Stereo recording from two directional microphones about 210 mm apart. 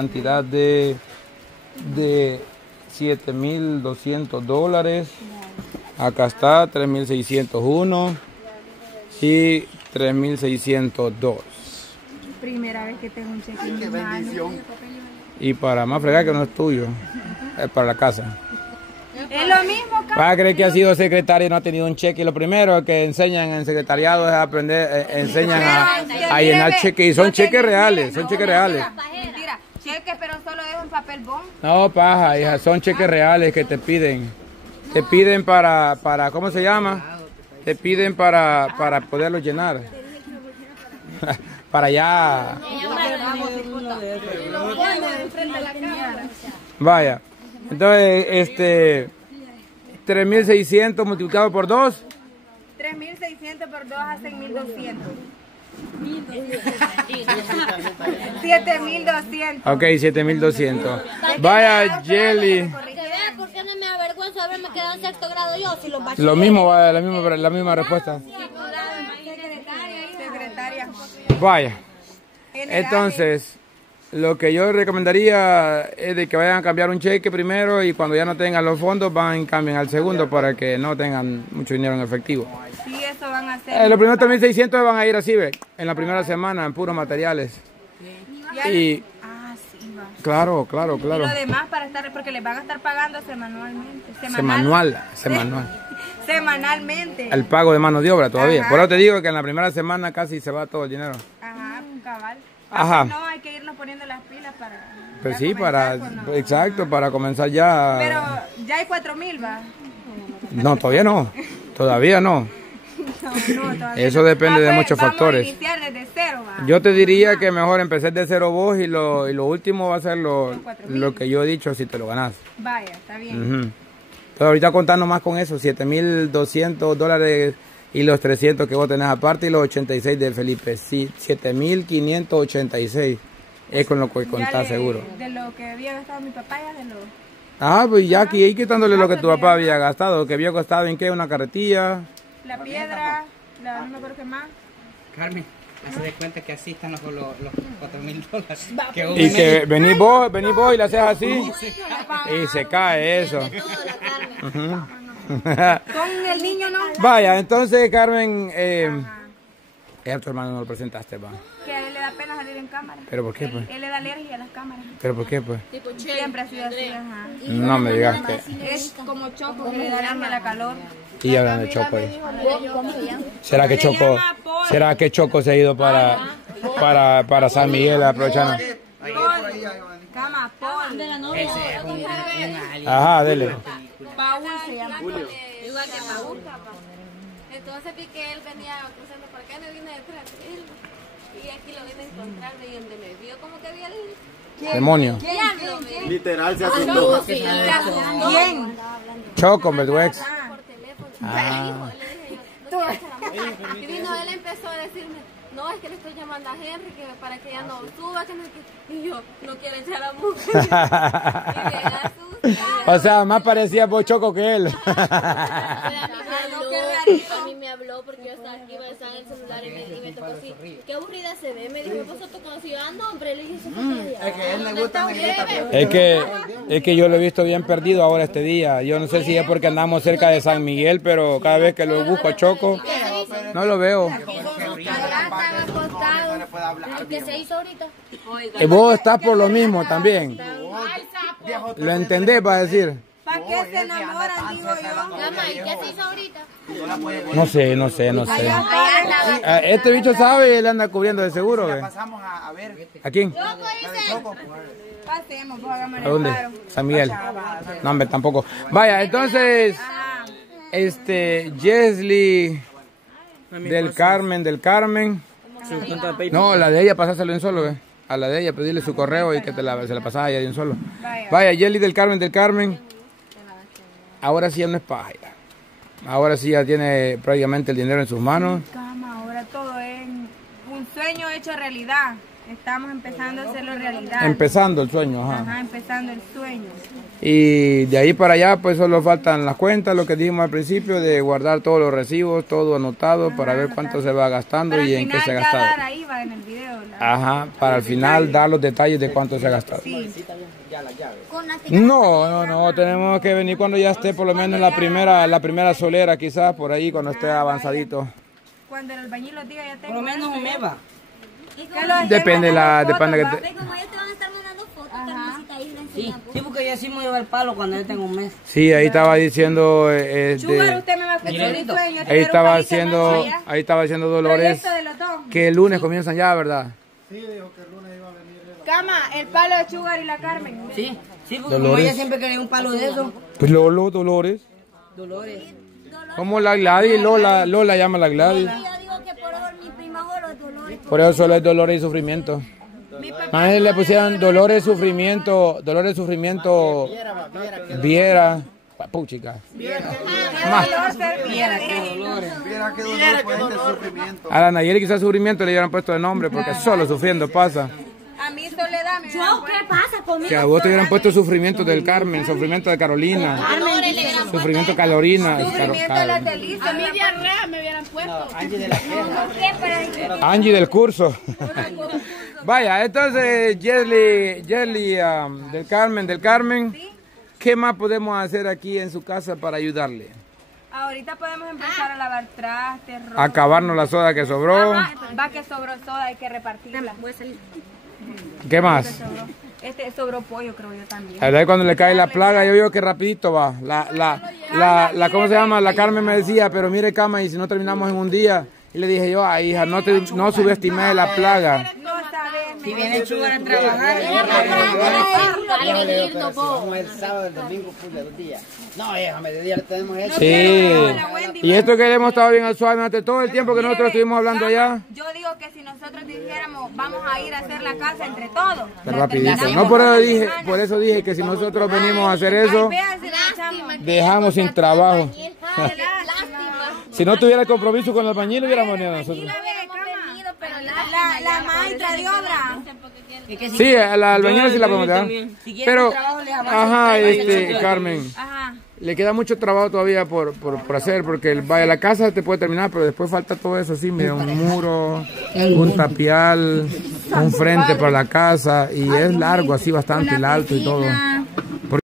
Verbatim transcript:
cantidad de, de siete mil doscientos dólares. Acá está tres mil seiscientos uno y tres mil seiscientos dos. Primera vez que tengo un cheque en mi mano. Y para más fregar que no es tuyo, es para la casa. Es lo mismo, ¿Va a creer que ha sido secretaria y no ha tenido un cheque? Y lo primero que enseñan en secretariado es aprender, eh, enseñan a, a llenar cheques. Y son cheques reales, son cheques reales. Mentira, cheques, pero solo es un papel bond. No, paja, hija, son cheques reales que te piden. Te piden para, para ¿cómo se llama? Te piden para, para poderlo llenar. Para allá. Vaya. Entonces, este, tres mil seiscientos multiplicado por dos. tres mil seiscientos por dos hacen mil doscientos. siete mil doscientos. Ok, siete mil doscientos. Vaya, Jelly. ¿Por qué no me avergüenza haberme quedado en sexto grado yo? Si los lo mismo, vaya, la misma, la misma respuesta. Secretaria. Vaya. Entonces, lo que yo recomendaría es de que vayan a cambiar un cheque primero y cuando ya no tengan los fondos van y cambien al segundo para que no tengan mucho dinero en efectivo. Sí, eso van a hacer. Eh, los primeros tres mil seiscientos van a ir así, ve, en la primera semana, en puros materiales. Y, ah, sí, va. Claro, claro, claro. Y lo demás para estar, porque les van a estar pagando semanalmente. Semanal. Semanal, semanal. Semanalmente. El pago de mano de obra todavía. Ajá. Por eso te digo que en la primera semana casi se va todo el dinero. Ajá, cabal. Ajá. No, hay que irnos poniendo las pilas para... Pues sí, para... No. Exacto, para comenzar ya... Pero ya hay cuatro mil, ¿va? No, todavía no. Todavía no. No, no todavía Eso no. depende ah, de muchos vamos factores. A iniciar desde cero, ¿va? Yo te diría que mejor empecé de cero vos y lo, y lo último va a ser lo, lo que yo he dicho si te lo ganás. Vaya, está bien. Uh-huh. Entonces ahorita contando más con eso, siete mil doscientos dólares... Y los trescientos que vos tenés aparte y los ochenta y seis de Felipe. Sí, siete mil quinientos ochenta y seis es con lo que contás seguro. De lo que había gastado mi papá ya de lo... Ah, pues ya aquí ahí quitándole lo que tu papá había gastado. Que había costado en qué, una carretilla. La piedra, la, no me acuerdo qué más. Carmen, hace de cuenta que así están los, los, los cuatro mil dólares. Que y que venís vos, venís vos y la haces así. Y se cae eso. Uh-huh. Con el niño no. Vaya, entonces Carmen, eh, a tu hermano no lo presentaste, va. Que a él le da pena salir en cámara. ¿Pero por qué, pues? Él, él le da alergia a las cámaras. ¿Pero por qué, pues? Siempre ha sido así, ajá. No me digas que... Es como Choco, que le da alergia a la calor. Y hablan de Choco ahí. ¿Será que Choco, será que Choco se ha ido para, para, para San Miguel aprovechando? Cama, Paul. Ajá, dele. Paul se llama. Igual que Paul. Entonces vi que él venía cruzando por acá, me vine detrás de él. Y aquí lo vine a encontrar de donde me vio como que había el demonio. ¿Quién? Literal se asustó. ¿Quién? Choco, me tu ex. Ah. Y vino él empezó a decirme, no, es que le estoy llamando a Henry que para que ya no suba, que no, y yo no quiero echar a mujer. Y me asustaba. O sea, más parecía vos Choco que él. A mí me habló porque yo estaba aquí, estaba en el celular y me, y me tocó así. Qué aburrida se ve, me dijo, me pasó tocando así, ah, no, hombre, le dije, eso fue mm, es que él le gusta es que, es que yo lo he visto bien perdido ahora este día. Yo no sé si es porque andamos cerca de San Miguel, pero cada vez que lo busco a Choco, no lo veo. ¿Qué se hizo ahorita? Y vos estás por lo mismo también. ¿Lo entendés para decir? ¿Para qué se enamoran, digo yo? ¿Y qué se hizo ahorita? No sé, no sé, no sé. Este bicho sabe y él anda cubriendo de seguro. ¿eh? Pasamos a ver. ¿A quién? Pasemos, pues hagamos el ¿A dónde? Paro. San Miguel. No, hombre, tampoco. Vaya, entonces, este, Jesly del Carmen, del Carmen. No, la de ella pasáselo en solo, ¿eh? A la de ella pedirle su correo y que te la, se la pasaba ella de un solo. Vaya, Jesly del Carmen, del Carmen. Ahora sí ya no es paja. Ahora sí ya tiene prácticamente el dinero en sus manos. Ahora todo es un sueño hecho realidad. Estamos empezando a hacerlo realidad. Empezando el sueño, ajá. Ajá, empezando el sueño. Y de ahí para allá pues solo faltan las cuentas, lo que dijimos al principio, de guardar todos los recibos, todo anotado, ajá, para ver cuánto se va gastando para y en qué se ha gastado. Dar ahí va en el video, ajá, para al final dar los detalles de cuánto se ha gastado. Sí. No, no, no, tenemos que venir cuando ya esté por lo menos la primera, la primera solera quizás, por ahí cuando esté avanzadito. Cuando el albañil lo diga ya tengo. Por lo menos un mes va. Depende la, depende que te... Como ellos te van a estar mandando fotos, Carmencita, ahí le sí, sí, porque ya sí me lleva el palo cuando yo tengo un mes. Sí, ahí estaba diciendo... Eh, Chugar, usted me va a hacer el sueño. Ahí estaba haciendo, ahí estaba haciendo Dolores que el lunes comienzan ya, ¿verdad? Sí, dijo que el lunes iba a venir. Cama, el palo de Chugar y la Carmen. Sí, sí, porque como ella siempre quería un palo de eso. Pues luego los Dolores. Dolores. Como la Gladys, Lola, Lola llama la Gladys. Por eso solo es dolor y sufrimiento. A él le pusieron dolores, sufrimiento, dolores, sufrimiento, Viera. Puchica. Viera. Viera que dolor puede ser sufrimiento. A la Nayeli quizás sufrimiento le hubieran puesto de nombre porque solo sufriendo pasa. A mí soledad me yo, ¿qué pasa conmigo? Que a vos te hubieran puesto sufrimiento del Carmen, sufrimiento de Carolina, sufrimiento de Carolina, sufrimiento de la Delicia. A mí diarrea me hubieran puesto. Angie de la Queja. Angie del curso. Vaya, entonces Jesly, Jesly um, del Carmen, del Carmen, ¿qué más podemos hacer aquí en su casa para ayudarle? Ahorita podemos empezar a lavar trastes, ropa. Acabarnos la soda que sobró. Ajá, va que sobró soda, hay que repartirla. Voy a salir. ¿Qué más? Este sobró pollo, creo yo también. A ver, cuando le cae la plaga, yo veo que rapidito va. La, la, la, la, ¿cómo se llama? La Carmen me decía, pero mire, Cama, y si no terminamos en un día. Y le dije yo, ay, hija, no, te, no subestimé la plaga. No sabemos. Si viene Chugar a trabajar, como el sábado, el domingo, pues dos días. No, hija, mediodía le tenemos eso. Sí. Y esto que hemos estado bien al suave ante todo el tiempo que nosotros estuvimos hablando allá. Yo digo que si nosotros dijéramos, vamos a ir a hacer la casa entre todos. Rapidito. No, por eso dije, por eso dije que si nosotros venimos a hacer eso, dejamos sin trabajo. Si no tuviera el compromiso con el albañil, hubiéramos venido nosotros. La, la maestra de obra. Sí, a la albañil sí la podemos dar. Pero, ajá, este, Carmen, le queda mucho trabajo todavía por, por, por hacer, porque el, vaya, la casa te puede terminar, pero después falta todo eso, sí, mira, un muro, un tapial, un frente para la casa, y es largo, así bastante, el alto y todo.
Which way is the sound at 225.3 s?
45° left (ahead or behind).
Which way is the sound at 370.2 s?
40° left (ahead or behind).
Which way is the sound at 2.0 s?
20° left (ahead or behind).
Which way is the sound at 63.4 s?
30° left (ahead or behind).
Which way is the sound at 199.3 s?
15° left (ahead or behind).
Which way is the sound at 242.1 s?
15° left (ahead or behind).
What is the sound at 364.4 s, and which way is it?
Speech, 40° right (ahead or behind).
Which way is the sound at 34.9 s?
10° left (ahead or behind).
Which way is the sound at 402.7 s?
35° right (ahead or behind).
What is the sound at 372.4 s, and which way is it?
A man's voice, 5° left (ahead or behind).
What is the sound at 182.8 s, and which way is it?
Speech, 15° left (ahead or behind).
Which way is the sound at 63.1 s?
45° left (ahead or behind).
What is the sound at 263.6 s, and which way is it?
Speech, 5° left (ahead or behind).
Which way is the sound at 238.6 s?
20° left (ahead or behind).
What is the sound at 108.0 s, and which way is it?
Speech, centre (ahead or behind).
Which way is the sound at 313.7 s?
55° left (ahead or behind).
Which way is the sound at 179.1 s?
15° right (ahead or behind).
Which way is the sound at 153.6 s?
55° left (ahead or behind).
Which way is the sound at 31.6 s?
35° left (ahead or behind).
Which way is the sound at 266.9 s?
5° left (ahead or behind).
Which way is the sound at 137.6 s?
15° left (ahead or behind).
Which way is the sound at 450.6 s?
20° left (ahead or behind).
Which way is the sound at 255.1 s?
20° right (ahead or behind).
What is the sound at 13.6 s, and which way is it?
Speech, 20° left (ahead or behind).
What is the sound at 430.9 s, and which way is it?
A woman's voice, 15° right (ahead or behind).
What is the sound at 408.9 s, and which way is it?
Speech, 30° left (ahead or behind).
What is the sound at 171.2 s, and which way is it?
A man's voice, 30° left (ahead or behind).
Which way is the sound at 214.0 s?
25° left (ahead or behind).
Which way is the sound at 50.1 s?
10° left (ahead or behind).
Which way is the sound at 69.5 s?
35° left (ahead or behind).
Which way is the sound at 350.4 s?
Centre (ahead or behind).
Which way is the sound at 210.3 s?
20° left (ahead or behind).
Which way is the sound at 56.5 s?
40° right (ahead or behind).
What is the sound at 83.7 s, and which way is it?
Speech, 25° left (ahead or behind).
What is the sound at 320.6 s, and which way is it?
A woman's voice, 25° left (ahead or behind).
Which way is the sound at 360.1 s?
40° right (ahead or behind).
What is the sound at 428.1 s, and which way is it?
Speech, 30° left (ahead or behind).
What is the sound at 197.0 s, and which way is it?
A woman's voice, 40° left (ahead or behind).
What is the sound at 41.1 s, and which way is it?
Speech, 20° left (ahead or behind).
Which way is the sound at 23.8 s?
15° left (ahead or behind).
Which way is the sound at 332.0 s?
40° right (ahead or behind).